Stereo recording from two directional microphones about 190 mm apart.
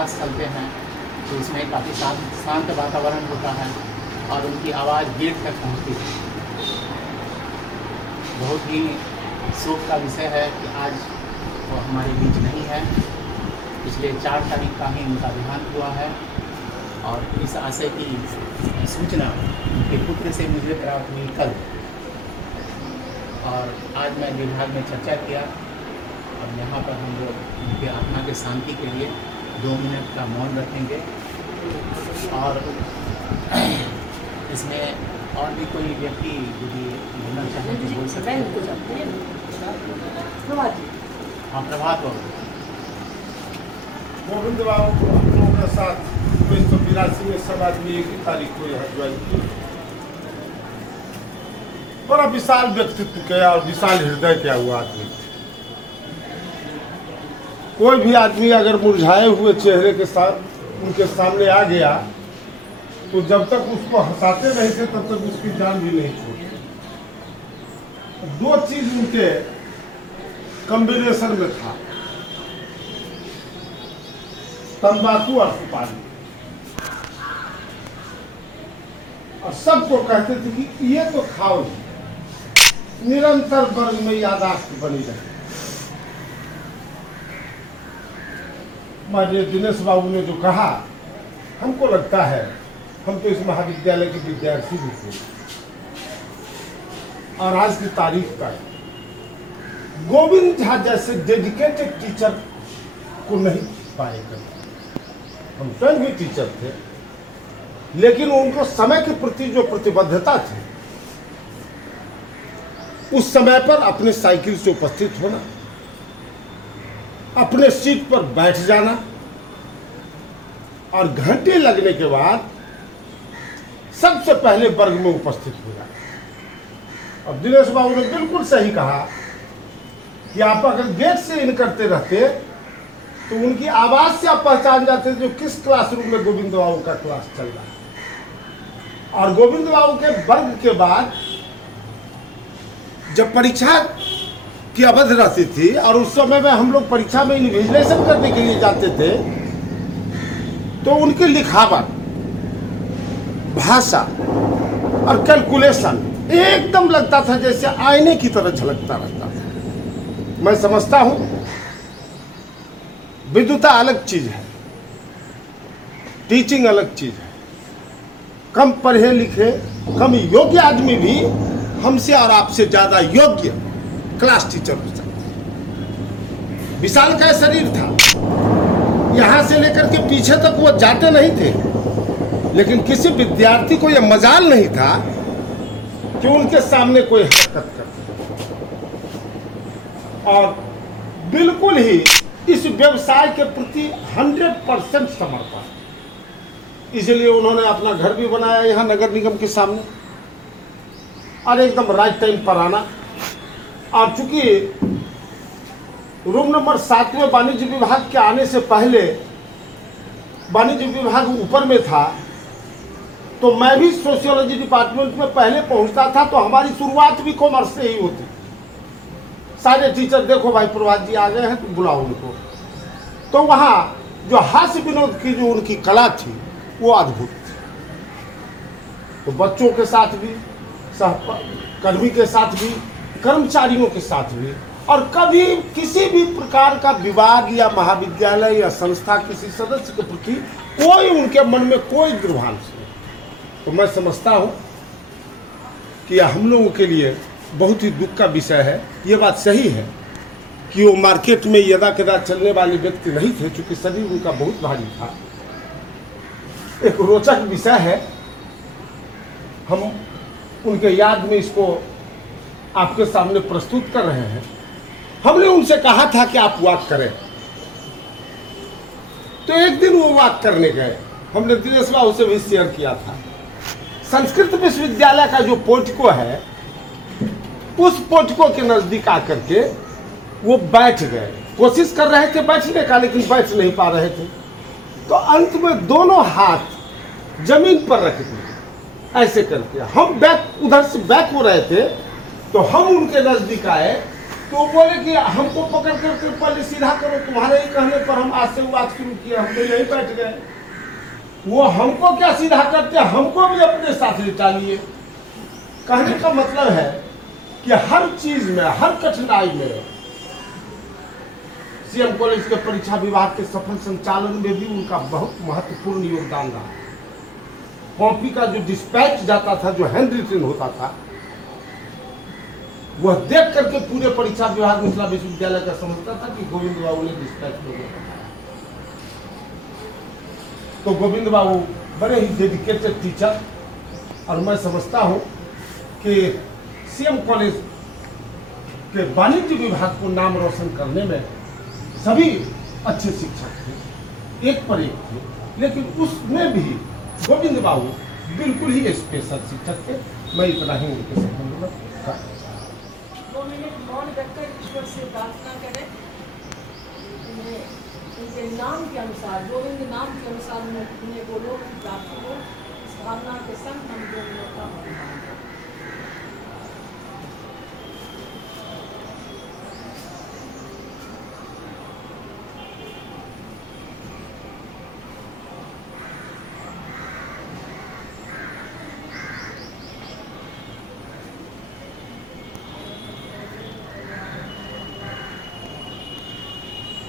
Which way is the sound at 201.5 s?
10° left (ahead or behind).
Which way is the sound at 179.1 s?
65° left (ahead or behind).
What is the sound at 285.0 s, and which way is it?
A man's voice, 20° left (ahead or behind).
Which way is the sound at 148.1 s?
15° left (ahead or behind).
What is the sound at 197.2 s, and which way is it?
A man's voice, 45° left (ahead or behind).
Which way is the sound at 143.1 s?
60° left (ahead or behind).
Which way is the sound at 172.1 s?
50° left (ahead or behind).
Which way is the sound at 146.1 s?
30° left (ahead or behind).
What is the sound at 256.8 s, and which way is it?
Speech, 15° left (ahead or behind).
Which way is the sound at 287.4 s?
Centre (ahead or behind).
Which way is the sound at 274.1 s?
15° left (ahead or behind).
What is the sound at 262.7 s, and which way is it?
Speech, 30° left (ahead or behind).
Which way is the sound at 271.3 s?
40° left (ahead or behind).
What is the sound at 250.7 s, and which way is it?
Speech, 45° left (ahead or behind).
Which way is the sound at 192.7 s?
50° left (ahead or behind).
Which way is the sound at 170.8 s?
30° left (ahead or behind).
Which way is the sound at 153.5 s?
15° left (ahead or behind).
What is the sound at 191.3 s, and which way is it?
A man's voice, 50° left (ahead or behind).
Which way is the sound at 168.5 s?
10° left (ahead or behind).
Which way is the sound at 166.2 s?
Centre (ahead or behind).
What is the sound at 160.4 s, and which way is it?
A man's voice, 5° left (ahead or behind).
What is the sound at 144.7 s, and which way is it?
A man's voice, 60° left (ahead or behind).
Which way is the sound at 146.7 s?
15° left (ahead or behind).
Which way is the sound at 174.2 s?
60° left (ahead or behind).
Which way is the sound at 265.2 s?
30° left (ahead or behind).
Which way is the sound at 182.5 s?
55° left (ahead or behind).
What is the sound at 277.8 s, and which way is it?
Speech, centre (ahead or behind).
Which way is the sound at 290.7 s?
20° left (ahead or behind).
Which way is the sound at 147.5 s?
Centre (ahead or behind).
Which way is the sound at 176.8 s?
65° left (ahead or behind).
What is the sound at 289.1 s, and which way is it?
Speech, centre (ahead or behind).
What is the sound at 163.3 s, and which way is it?
Speech, 5° left (ahead or behind).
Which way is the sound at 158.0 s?
15° left (ahead or behind).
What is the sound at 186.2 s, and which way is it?
Speech, 60° left (ahead or behind).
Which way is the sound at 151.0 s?
15° left (ahead or behind).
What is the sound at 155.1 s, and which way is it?
A man's voice, 10° left (ahead or behind).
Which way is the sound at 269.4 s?
55° left (ahead or behind).